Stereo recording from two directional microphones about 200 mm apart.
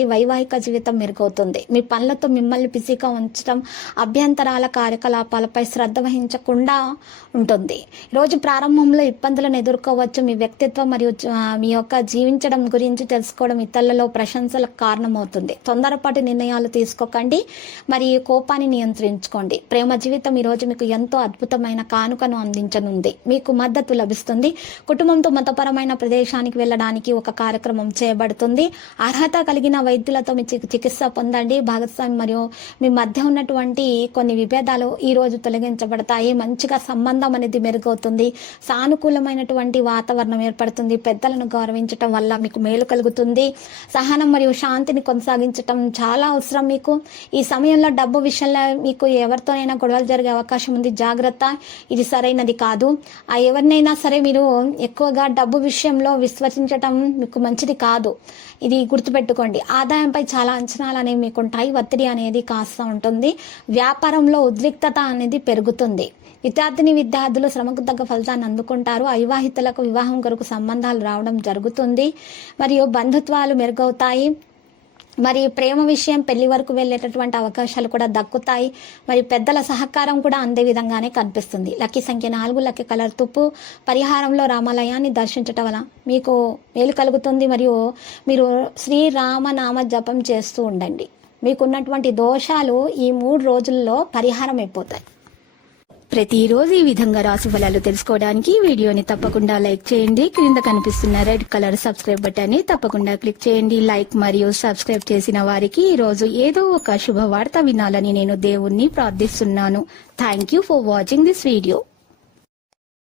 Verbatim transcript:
వైవాహిక జీవితం మెరుగవుతుంది. మీ పనులతో మిమ్మల్ని బిజీగా ఉంచడం అభ్యంతరాల కార్యకలాపాలపై శ్రద్ధ వహించకుండా ఉంటుంది. రోజు ప్రారంభంలో ఇబ్బందులను ఎదుర్కోవచ్చు. మీ వ్యక్తిత్వం మరియు మీ యొక్క జీవించడం గురించి తెలుసుకోవడం ఇతరులలో ప్రశంసలకు కారణమవుతుంది. తొందరపాటు నిర్ణయాలు తీసుకోకండి మరియు కోపాన్ని నియంత్రించుకోండి. ప్రేమ జీవితం ఈరోజు మీకు ఎంతో అద్భుతమైన కానుకను అందించనుంది. మీకు మద్దతు లభిస్తుంది. కుటుంబంతో మతపరమైన ప్రదేశానికి వెళ్ళడానికి ఒక కార్యక్రమం చేయబడుతుంది. అర్హత కలిగిన వైద్యులతో మీ చికిత్స పొందండి. భాగస్వామి మరియు మీ మధ్య ఉన్నటువంటి కొన్ని విభేదాలు ఈ రోజు తొలగించబడతాయి. మంచిగా సంబంధం అనేది మెరుగవుతుంది. సానుకూలమైనటువంటి వాతావరణం ఏర్పడుతుంది. పెద్దలను గౌరవించడం వల్ల మీకు మేలు కలుగుతుంది. సహనం మరియు శాంతిని కొనసాగించడం చాలా అవసరం. మీకు ఈ సమయంలో డబ్బు విషయంలో మీకు ఎవరితోనైనా గొడవలు జరిగే అవకాశం ఉంది. జాగ్రత్త, ఇది సరైనది కాదు. ఆ ఎవరినైనా సరే మీరు ఎక్కువగా డబ్బు విషయంలో విశ్వసించటం మీకు మంచిది కాదు. ఇది గుర్తుపెట్టుకోండి. ఆదాయంపై చాలా అంచనాలు అనేవి మీకు ఉంటాయి. ఒత్తిడి అనేది కాస్త ఉంటుంది. వ్యాపారంలో ఉద్రిక్తత అనేది పెరుగుతుంది. విద్యార్థిని విద్యార్థులు శ్రమకు తగ్గ ఫలితాన్ని అందుకుంటారు. అవివాహితులకు వివాహం కొరకు సంబంధాలు రావడం జరుగుతుంది మరియు బంధుత్వాలు మెరుగవుతాయి. మరి ప్రేమ విషయం పెళ్లి వరకు వెళ్ళేటటువంటి అవకాశాలు కూడా దక్కుతాయి. మరి పెద్దల సహకారం కూడా అందే విధంగానే కనిపిస్తుంది. లక్కీ సంఖ్య నాలుగు, లక్కీ కలర్ తుప్పు. పరిహారంలో రామాలయాన్ని దర్శించటం వల్ల మీకు మేలు కలుగుతుంది మరియు మీరు శ్రీరామనామ జపం చేస్తూ ఉండండి. మీకున్నటువంటి దోషాలు ఈ మూడు రోజుల్లో పరిహారం అయిపోతాయి. ప్రతిరోజు ఈ విధంగా రాశి ఫలాలు తెలుసుకోవడానికి వీడియోని తప్పకుండా లైక్ చేయండి. క్రింద కనిపిస్తున్న రెడ్ కలర్ సబ్స్క్రైబ్ బటన్ ని తప్పకుండా క్లిక్ చేయండి. లైక్ మరియు సబ్స్క్రైబ్ చేసిన వారికి ఈ రోజు ఏదో ఒక శుభవార్త వినాలని నేను దేవుణ్ణి ప్రార్థిస్తున్నాను. Thank you for watching this video.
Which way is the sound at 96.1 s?
65° left (ahead or behind).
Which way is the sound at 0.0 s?
45° left (ahead or behind).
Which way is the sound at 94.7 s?
20° left (ahead or behind).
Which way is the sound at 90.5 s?
35° left (ahead or behind).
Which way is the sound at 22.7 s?
50° left (ahead or behind).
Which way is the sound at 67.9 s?
45° left (ahead or behind).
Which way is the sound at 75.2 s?
40° left (ahead or behind).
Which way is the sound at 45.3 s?
45° left (ahead or behind).